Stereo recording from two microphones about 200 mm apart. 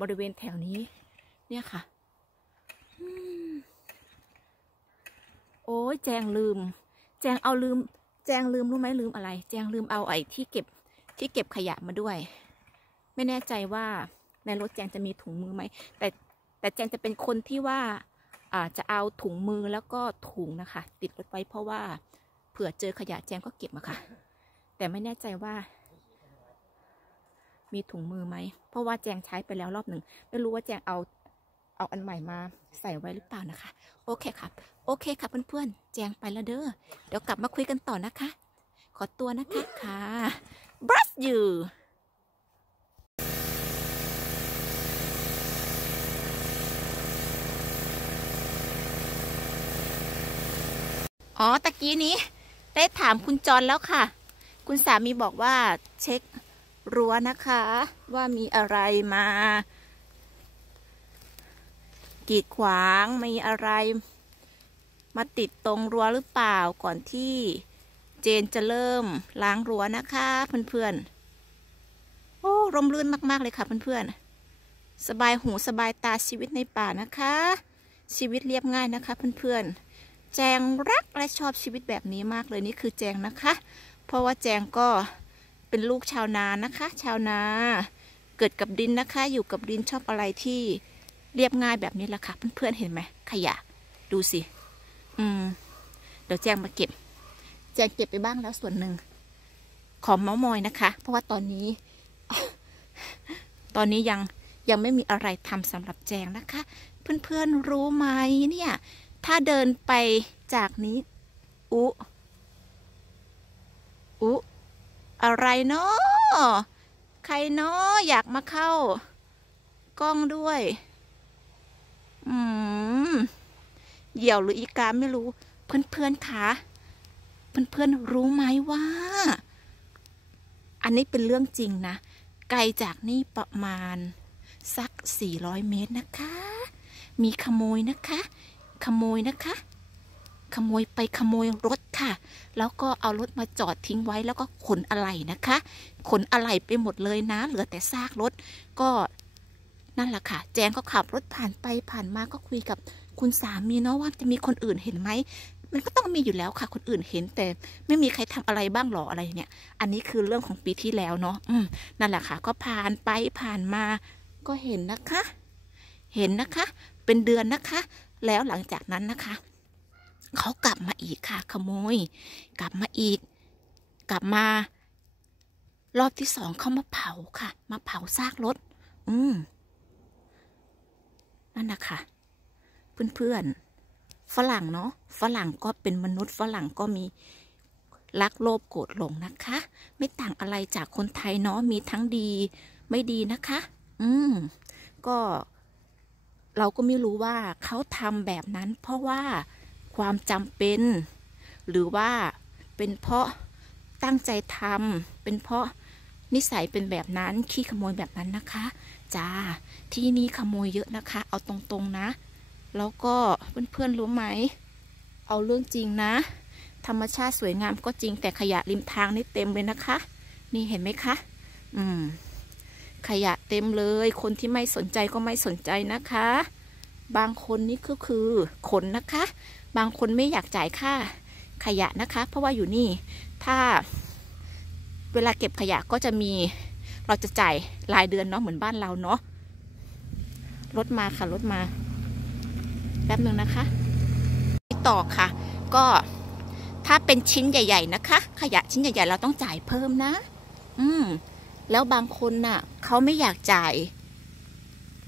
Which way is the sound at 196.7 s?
20° right (ahead or behind).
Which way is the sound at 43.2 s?
Centre (ahead or behind).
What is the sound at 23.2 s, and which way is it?
A woman's voice, centre (ahead or behind).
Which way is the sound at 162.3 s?
5° right (ahead or behind).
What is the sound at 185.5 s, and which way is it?
Speech, 10° right (ahead or behind).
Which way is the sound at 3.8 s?
50° left (ahead or behind).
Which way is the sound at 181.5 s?
10° right (ahead or behind).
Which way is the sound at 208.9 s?
10° right (ahead or behind).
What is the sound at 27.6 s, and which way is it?
A woman's voice, 10° left (ahead or behind).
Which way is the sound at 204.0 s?
10° right (ahead or behind).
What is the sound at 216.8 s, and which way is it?
Speech, 15° right (ahead or behind).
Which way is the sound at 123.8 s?
Centre (ahead or behind).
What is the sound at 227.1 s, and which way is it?
Speech, 15° right (ahead or behind).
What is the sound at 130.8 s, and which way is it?
A woman's voice, 10° right (ahead or behind).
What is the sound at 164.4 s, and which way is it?
A woman's voice, 25° right (ahead or behind).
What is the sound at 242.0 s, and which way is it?
Vehicle, 30° right (ahead or behind).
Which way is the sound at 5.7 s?
10° left (ahead or behind).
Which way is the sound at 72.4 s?
Centre (ahead or behind).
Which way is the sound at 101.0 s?
20° right (ahead or behind).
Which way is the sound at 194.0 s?
20° right (ahead or behind).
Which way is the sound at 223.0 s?
Centre (ahead or behind).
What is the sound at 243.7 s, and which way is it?
Vehicle, 50° right (ahead or behind).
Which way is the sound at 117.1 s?
Centre (ahead or behind).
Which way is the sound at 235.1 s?
10° right (ahead or behind).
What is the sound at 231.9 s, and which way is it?
A woman's voice, 5° right (ahead or behind).